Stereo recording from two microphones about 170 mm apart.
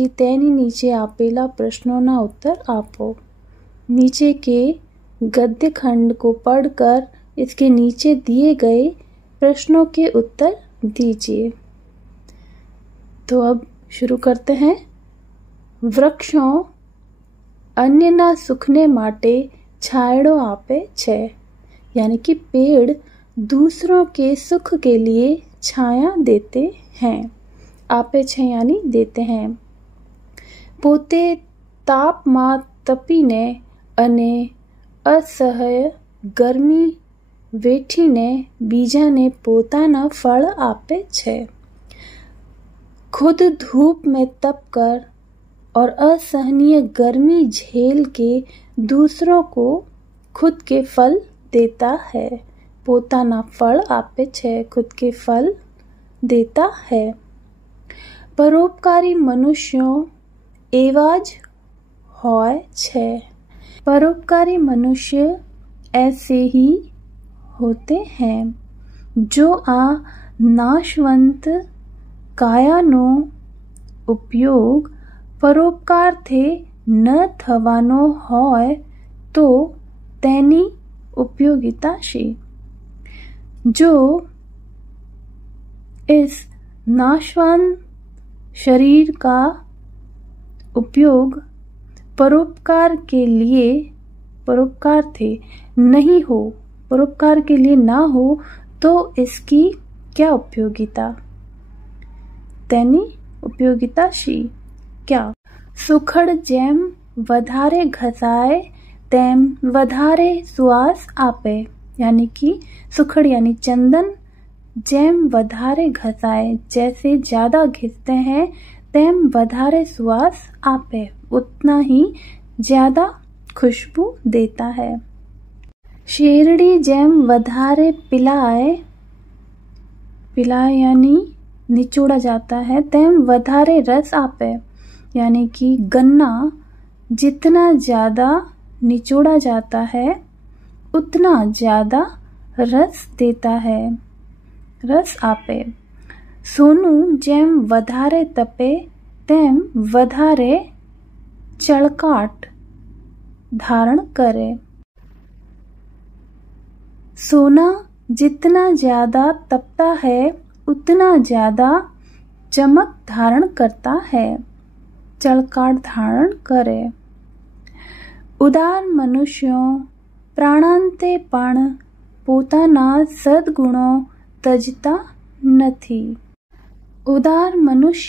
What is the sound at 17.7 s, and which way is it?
A woman's voice, 20° right (ahead or behind).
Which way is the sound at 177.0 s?
15° right (ahead or behind).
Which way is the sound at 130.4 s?
15° right (ahead or behind).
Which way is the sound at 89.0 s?
15° right (ahead or behind).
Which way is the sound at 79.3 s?
10° right (ahead or behind).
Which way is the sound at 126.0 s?
15° right (ahead or behind).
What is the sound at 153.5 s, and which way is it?
Speech, 15° right (ahead or behind).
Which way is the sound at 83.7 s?
15° right (ahead or behind).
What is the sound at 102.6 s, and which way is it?
A woman's voice, 15° right (ahead or behind).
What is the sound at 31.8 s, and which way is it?
Speech, 20° right (ahead or behind).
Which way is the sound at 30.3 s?
20° right (ahead or behind).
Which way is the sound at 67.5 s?
15° right (ahead or behind).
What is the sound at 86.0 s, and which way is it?
Speech, 15° right (ahead or behind).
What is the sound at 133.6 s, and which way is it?
A woman's voice, 15° right (ahead or behind).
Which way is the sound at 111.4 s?
10° right (ahead or behind).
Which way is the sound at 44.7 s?
25° right (ahead or behind).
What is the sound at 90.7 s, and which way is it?
Speech, 15° right (ahead or behind).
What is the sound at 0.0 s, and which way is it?
Speech, 20° right (ahead or behind).